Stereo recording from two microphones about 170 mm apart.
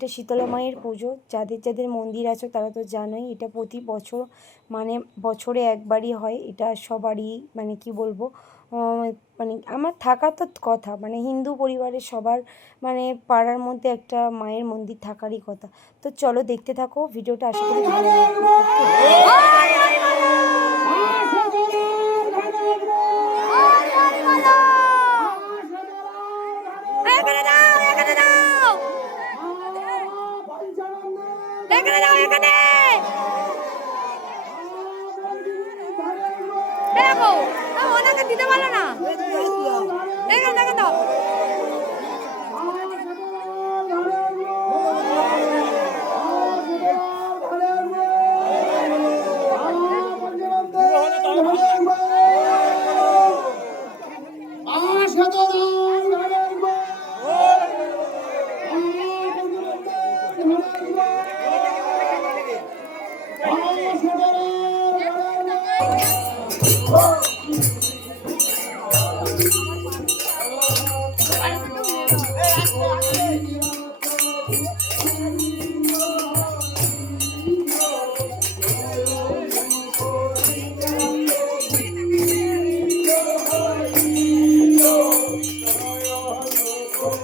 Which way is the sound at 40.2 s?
35° right (ahead or behind).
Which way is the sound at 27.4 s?
45° right (ahead or behind).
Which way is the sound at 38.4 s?
5° right (ahead or behind).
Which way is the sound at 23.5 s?
25° left (ahead or behind).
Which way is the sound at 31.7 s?
30° right (ahead or behind).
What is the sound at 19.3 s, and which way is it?
Speech, 10° left (ahead or behind).